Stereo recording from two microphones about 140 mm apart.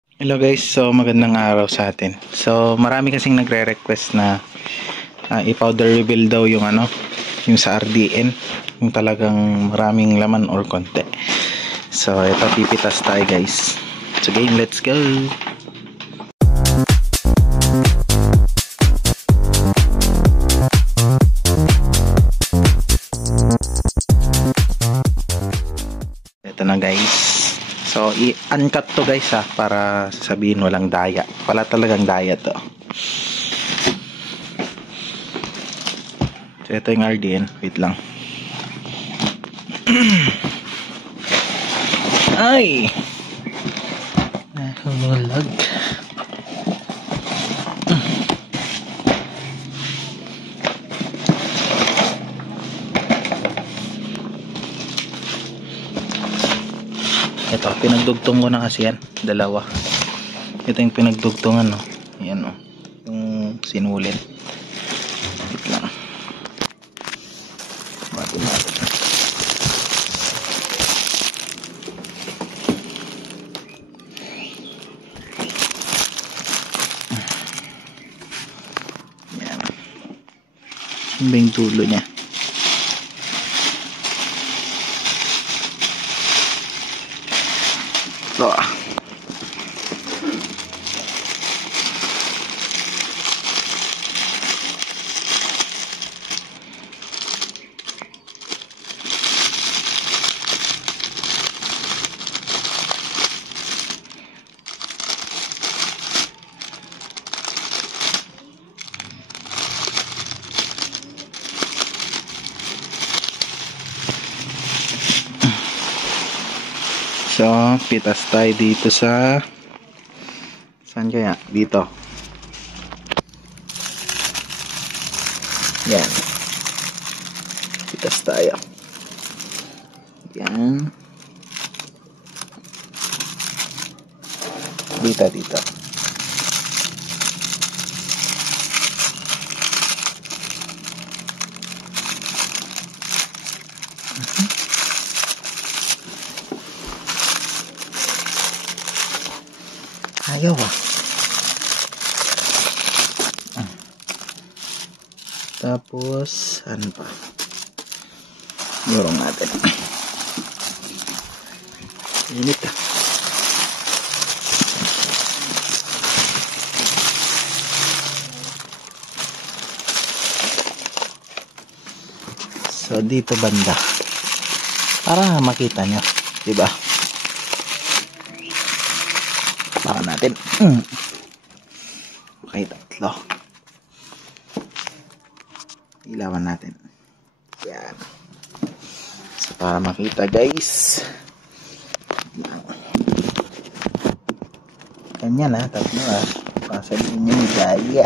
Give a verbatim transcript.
Hello guys, so magandang araw sa atin. So marami kasing nagre-request na uh, i-powder reveal daw yung ano, yung sa R D N, yung talagang maraming laman or konti. So ito, pipitas tayo guys. So game, let's go. Ito na guys. So, i-uncut to guys ha, para sabihin walang daya. Wala talagang daya to. So, ito yung R D N. Wait lang. Ay! Nahulog. Ito, pinagdugtong ko na kasi yan, dalawa. Ito yung pinagdugtongan, no. Yan, no. Yung sinulid. Wait lang. Bago natin. Yan. Yung ba yung dulo niya? So, So, pitas tayo dito sa saan kaya? Dito. Yan. Pitas tayo. Yan. Dito, dito. Ayaw ah. Ah. Tapos ano pa? Yorong natin. Init ah. So dito banda. Para makita nyo, diba? Para natin. Mm. Okay, tatlo. Ilawan natin. Yan. So, para makita guys. Ganyan ha, tatlo ha. Pasabihin nyo ni Daya.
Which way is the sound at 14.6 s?
15° left (ahead or behind).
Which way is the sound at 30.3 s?
10° left (ahead or behind).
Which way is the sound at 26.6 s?
20° left (ahead or behind).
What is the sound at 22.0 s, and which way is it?
Music, centre (ahead or behind).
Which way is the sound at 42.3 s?
40° left (ahead or behind).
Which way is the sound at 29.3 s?
Centre (ahead or behind).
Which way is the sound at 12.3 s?
20° left (ahead or behind).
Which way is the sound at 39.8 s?
45° left (ahead or behind).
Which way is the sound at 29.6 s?
20° left (ahead or behind).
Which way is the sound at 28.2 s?
20° left (ahead or behind).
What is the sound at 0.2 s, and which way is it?
Speech, 10° left (ahead or behind).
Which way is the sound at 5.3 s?
35° left (ahead or behind).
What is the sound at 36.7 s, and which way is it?
Speech, 10° left (ahead or behind).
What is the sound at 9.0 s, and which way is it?
Speech, 20° left (ahead or behind).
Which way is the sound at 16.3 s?
Centre (ahead or behind).